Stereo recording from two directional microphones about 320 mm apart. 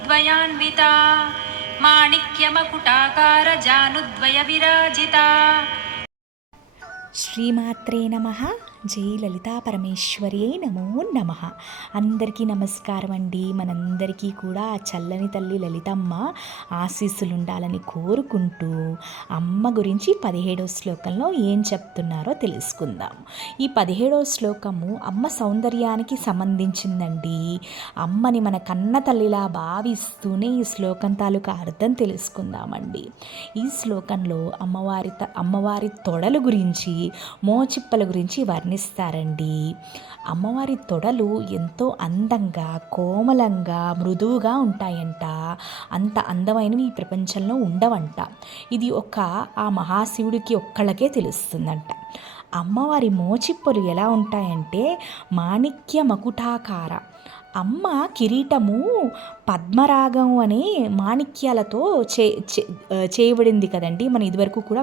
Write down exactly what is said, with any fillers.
द्वयान्विता మాణిక్యమకుటాకార జానుద్వయ విరాజిత. శ్రీమాత్రే నమః. జై లలితా పరమేశ్వరి నమో నమః. అందరికీ నమస్కారం అండి. మనందరికీ కూడా ఆ చల్లని తల్లి లలితమ్మ ఆశీస్సులు ఉండాలని కోరుకుంటూ అమ్మ గురించి పదిహేడవ శ్లోకంలో ఏం చెప్తున్నారో తెలుసుకుందాం. ఈ పదిహేడవ శ్లోకము అమ్మ సౌందర్యానికి సంబంధించిందండి. అమ్మని మన కన్న తల్లిలా భావిస్తూనే ఈ శ్లోకం తాలూకా అర్థం తెలుసుకుందామండి. ఈ శ్లోకంలో అమ్మవారి అమ్మవారి తొడలు గురించి, మోచిప్పల గురించి వర్ణిస్తారండి. అమ్మవారి తొడలు ఎంతో అందంగా, కోమలంగా, మృదువుగా ఉంటాయంట. అంత అందమైనవి ఈ ప్రపంచంలో ఉండవంట. ఇది ఒక ఆ మహాశివుడికి ఒక్కళ్ళకే తెలుస్తుందంట. అమ్మవారి మోచిప్పలు ఎలా ఉంటాయంటే మాణిక్య మకుటాకార. అమ్మ కిరీటము పద్మరాగం అనే మాణిక్యాలతో చే చేయబడింది కదండి. మనం ఇదివరకు కూడా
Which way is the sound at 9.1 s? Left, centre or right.
Right.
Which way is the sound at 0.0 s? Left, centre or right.
Right.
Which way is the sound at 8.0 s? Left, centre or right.
Right.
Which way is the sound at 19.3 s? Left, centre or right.
Centre.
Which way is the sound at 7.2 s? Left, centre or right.
Right.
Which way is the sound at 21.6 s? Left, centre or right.
Centre.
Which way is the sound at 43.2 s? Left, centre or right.
Centre.